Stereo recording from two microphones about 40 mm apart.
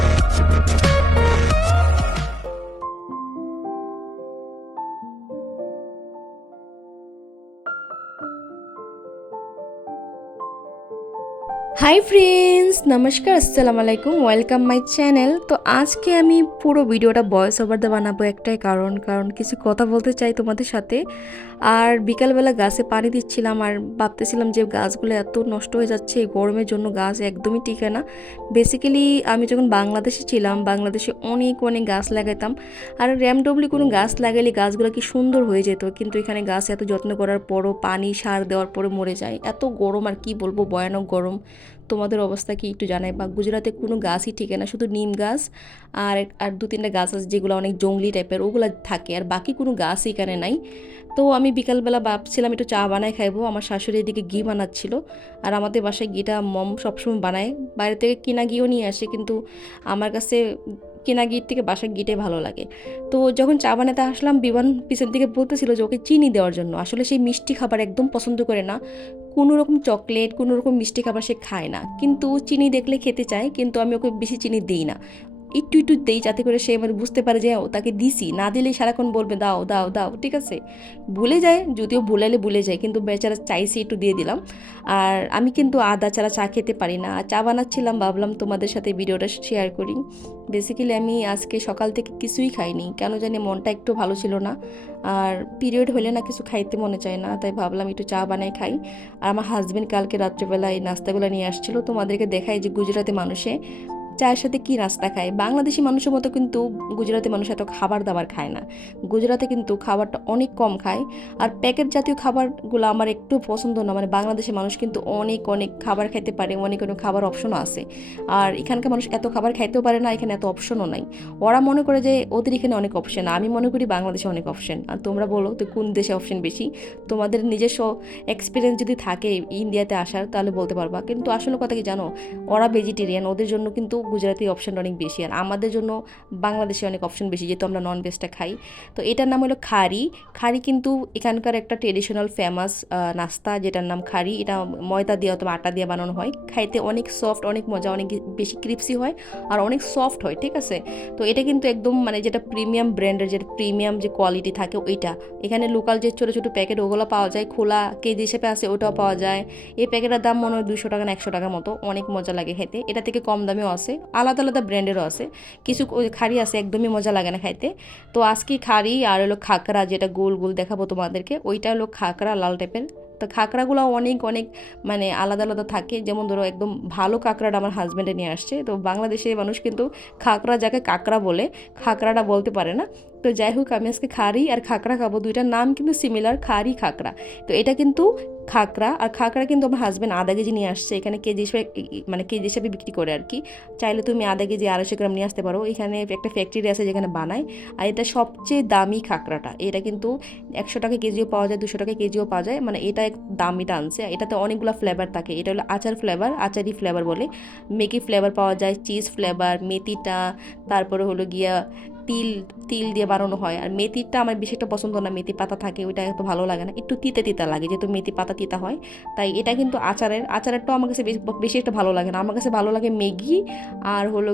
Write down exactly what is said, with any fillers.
Hi friends नमस्कार अस्सलामु आलैकुम welcome my channel. तो आज के आमी पुरो भिडियोटा वॉइस ओवर दे बानाबो एकटाई कारण कारण किछु कथा बोलते चाই তোমাদের সাথে। আর বিকালবেলা গাছে পানি দিচ্ছিলাম আর ভাবতেছিলাম যে গাছগুলো এত নষ্ট হয়ে যাচ্ছে এই গরমের জন্য, গাছ একদমই টিকে না। বেসিক্যালি আমি যখন বাংলাদেশে ছিলাম বাংলাদেশে অনেক অনেক গাছ লাগাইতাম আর র্যান্ডমলি কোনো গাছ লাগাইলে গাছগুলো কি সুন্দর হয়ে যেত, কিন্তু এখানে গাছ এত যত্ন করার পরও পানি সার দেওয়ার পরে মরে যায়। এত গরম আর কি বলবো, ভয়ানক গরম। তোমাদের অবস্থা কি একটু জানাই। বা গুজরাটে কোনো গাছই ঠিক না, শুধু নিম গাছ আর আর দু তিনটা গাছ আছে যেগুলো অনেক জঙ্গলি টাইপের, ওগুলো থাকে, আর বাকি কোনো গাছই এখানে নাই। তো আমি বিকালবেলা ভাবছিলাম একটু চা বানাই খাইবো। আমার শাশুড়ি এদিকে ঘি বানাচ্ছিল, আর আমাদের বাসায় ঘিটা মম সবসময় বানায়, বাইরে থেকে কিনা ঘিও নিয়ে আসে, কিন্তু আমার কাছে কেনা ঘির থেকে বাসার ঘিটাই ভালো লাগে। তো যখন চা বানাতে আসলাম বিমান পিছন থেকে বলতেছিল যে ওকে চিনি দেওয়ার জন্য। আসলে সেই মিষ্টি খাবার একদম পছন্দ করে না, কোনো রকম চকলেট কোনো রকম মিষ্টি খাবার সে খায় না, কিন্তু চিনি দেখলে খেতে চায়, কিন্তু আমি ওকে বেশি চিনি দিই না, একটু একটু দেই যাতে করে সে মানে বুঝতে পারে যে ও তাকে দিছি। না দিলেই সারাক্ষণ বলবে দাও দাও দাও, ঠিক আছে, ভুলে যায়, যদিও ভুলাইলে ভুলে যায়, কিন্তু বেচারা চাইছি একটু দিয়ে দিলাম। আর আমি কিন্তু আদা ছাড়া চা খেতে পারি না। চা বানাচ্ছিলাম, ভাবলাম তোমাদের সাথে ভিডিওটা শেয়ার করি। বেসিক্যালি আমি আজকে সকাল থেকে কিছুই খাইনি, কেন জানি মনটা একটু ভালো ছিল না, আর পিরিয়ড হলে না কিছু খাইতে মনে চায় না, তাই ভাবলাম একটু চা বানাই খাই। আর আমার হাজব্যান্ড কালকে রাত্রেবেলা এই নাস্তাগুলো নিয়ে আসছিলো। তোমাদেরকে দেখাই যে গুজরাতে মানুষে চায়ের সাথে কী নাস্তা খায়। বাংলাদেশি মানুষের মতো কিন্তু গুজরাটি মানুষ এত খাবার দাবার খায় না। গুজরাতে কিন্তু খাবারটা অনেক কম খায়, আর প্যাকেট জাতীয় খাবারগুলো আমার একটু পছন্দ না। মানে বাংলাদেশের মানুষ কিন্তু অনেক অনেক খাবার খেতে পারে, অনেক অনেক খাবার অপশনও আছে, আর এখানকার মানুষ এত খাবার খাইতেও পারে না, এখানে এত অপশনও নাই। ওরা মনে করে যে ওদের এখানে অনেক অপশন, আমি মনে করি বাংলাদেশে অনেক অপশন। আর তোমরা বলো তো কোন দেশে অপশন বেশি? তোমাদের নিজস্ব এক্সপিরিয়েন্স যদি থাকে ইন্ডিয়াতে আসার তাহলে বলতে পারবা। কিন্তু আসলে কথা কি জানো, ওরা ভেজিটেরিয়ান, ওদের জন্য কিন্তু গুজরাটি অপশন অনেক বেশি, আর আমাদের জন্য বাংলাদেশে অনেক অপশন বেশি, যেহেতু আমরা নন ভেজটা খাই। তো এটার নাম হলো খারি। খারি কিন্তু এখানকার একটা ট্রেডিশনাল ফেমাস নাস্তা, যেটার নাম খারি। এটা ময়দা দিয়ে অথবা আটা দিয়ে বানানো হয়, খাইতে অনেক সফট, অনেক মজা, অনেক বেশি ক্রিপসি হয় আর অনেক সফট হয়, ঠিক আছে। তো এটা কিন্তু একদম মানে যেটা প্রিমিয়াম ব্র্যান্ডের, যেটা প্রিমিয়াম যে কোয়ালিটি থাকে ওইটা। এখানে লোকাল যে ছোটো ছোটো প্যাকেট ওগুলো পাওয়া যায়, খোলা কেজি হিসেবে আছে ওটাও পাওয়া যায়। এই প্যাকেটের দাম মনে হয় দুশো টাকা না একশো টাকার মতো, অনেক মজা লাগে খেতে। এটা থেকে কম দামেও আছে, আলাদা আলাদা ব্র্যান্ডেরও আছে, কিছু খাড়ি আছে একদমই মজা লাগে না খাইতে। তো আজকে খাড়ি আর হলো খাকরা, যেটা গোল গোল দেখাবো তোমাদেরকে, ওইটা হলো খাকরা লাল টাইপের। তো খাকরাগুলো অনেক অনেক মানে আলাদা আলাদা থাকে, যেমন ধরো একদম ভালো কাঁকড়াটা আমার হাজব্যান্ডে নিয়ে আসছে। তো বাংলাদেশের মানুষ কিন্তু খাকরা যাকে কাঁকড়া বলে, খাকড়াটা বলতে পারে না। তো যাই হোক, আমি আজকে খাড়ি আর খাকড়া খাবো, দুইটার নাম কিন্তু সিমিলার, খাড়ি খাকড়া। তো এটা কিন্তু খাকড়া, আর খাকড়া কিন্তু আমার হাজব্যান্ড আধা কেজি নিয়ে আসছে। এখানে কেজি হিসেবে মানে কেজি হিসেবে বিক্রি করে আর কি, চাইলে তুমি আধা কেজি আড়াইশো গ্রাম নিয়ে আসতে পারো। এখানে একটা ফ্যাক্টরি আছে যেখানে বানায়, আর এটা সবচেয়ে দামি খাকড়াটা। এটা কিন্তু একশো টাকা কেজিও পাওয়া যায়, দুশো টাকা কেজিও পাওয়া যায়, মানে এটা দামিটা আনছে। এটাতে অনেকগুলো ফ্লেভার থাকে, এটা হলো আচার ফ্লেভার, আচারি ফ্লেভার বলে। ম্যাগি ফ্লেভার পাওয়া যায়, চিজ ফ্লেভার, মেথিটা, তারপরে হলো গিয়া তিল তিল দিয়ে বানানো হয়। আর মেথিটা আমার বেশি একটা পছন্দ না, মেথি পাতা থাকে ওইটা এত ভালো লাগে না, একটু তিতা তিতা লাগে, যেহেতু মেথি পাতা তিতা হয়। তাই এটা কিন্তু আচারের আচারেরটাও আমার কাছে বেশি একটা ভালো লাগে না। আমার কাছে ভালো লাগে ম্যাগি আর হলো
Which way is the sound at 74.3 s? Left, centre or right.
Left.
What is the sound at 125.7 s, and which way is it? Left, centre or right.
A woman's voice, left.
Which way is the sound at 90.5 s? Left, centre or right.
Left.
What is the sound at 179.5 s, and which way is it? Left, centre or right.
A woman's voice, left.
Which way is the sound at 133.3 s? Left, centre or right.
Left.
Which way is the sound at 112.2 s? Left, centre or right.
Left.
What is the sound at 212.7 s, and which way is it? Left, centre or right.
A woman's voice, left.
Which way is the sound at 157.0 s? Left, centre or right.
Left.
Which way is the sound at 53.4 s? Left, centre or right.
Left.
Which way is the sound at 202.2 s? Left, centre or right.
Left.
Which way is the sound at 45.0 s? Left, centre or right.
Left.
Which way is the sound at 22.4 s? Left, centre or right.
Left.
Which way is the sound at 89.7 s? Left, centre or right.
Left.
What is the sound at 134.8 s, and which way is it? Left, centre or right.
A woman's voice, left.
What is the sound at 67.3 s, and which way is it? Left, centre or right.
Speech, left.